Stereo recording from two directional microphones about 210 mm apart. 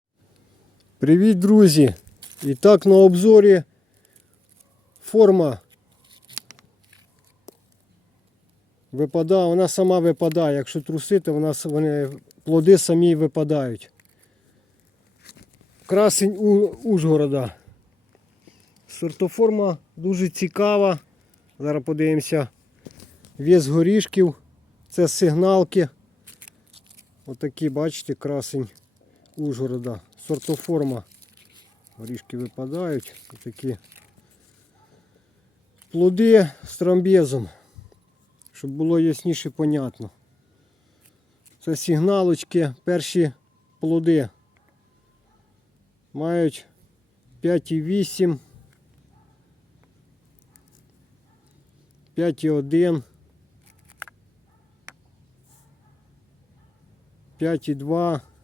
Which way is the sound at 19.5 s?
20° left (ahead or behind).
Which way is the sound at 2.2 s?
20° right (ahead or behind).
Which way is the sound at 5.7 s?
20° right (ahead or behind).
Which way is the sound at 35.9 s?
5° left (ahead or behind).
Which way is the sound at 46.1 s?
Centre (ahead or behind).